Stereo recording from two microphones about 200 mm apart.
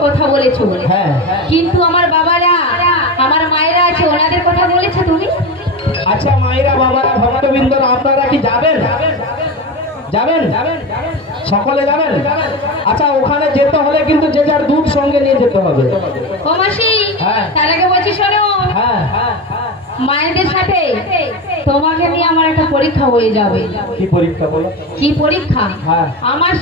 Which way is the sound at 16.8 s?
30° left (ahead or behind).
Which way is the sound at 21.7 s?
30° left (ahead or behind).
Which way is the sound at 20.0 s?
25° left (ahead or behind).